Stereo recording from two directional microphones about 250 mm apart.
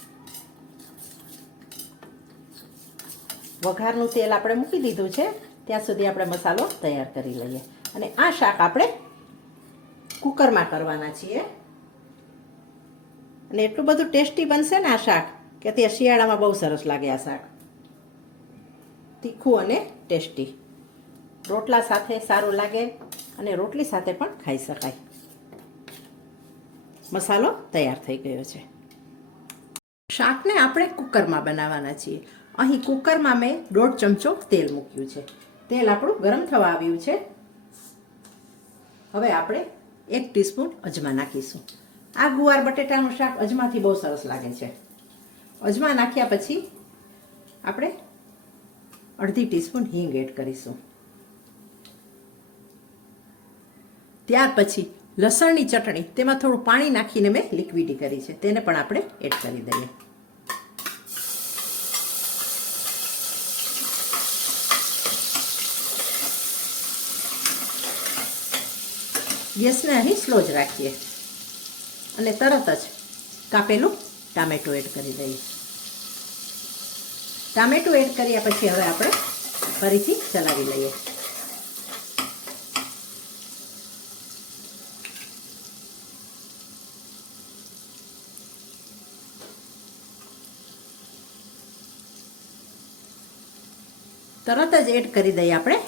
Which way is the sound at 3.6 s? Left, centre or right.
Left.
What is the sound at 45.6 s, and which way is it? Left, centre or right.
A woman's voice, left.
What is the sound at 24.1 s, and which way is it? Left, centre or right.
A woman's voice, left.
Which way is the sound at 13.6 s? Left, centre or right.
Left.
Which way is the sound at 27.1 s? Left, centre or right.
Left.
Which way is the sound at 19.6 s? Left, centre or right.
Left.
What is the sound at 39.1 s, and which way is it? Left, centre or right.
A woman's voice, left.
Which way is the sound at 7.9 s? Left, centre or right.
Left.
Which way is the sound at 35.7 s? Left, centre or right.
Left.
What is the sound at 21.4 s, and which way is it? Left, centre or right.
Speech, left.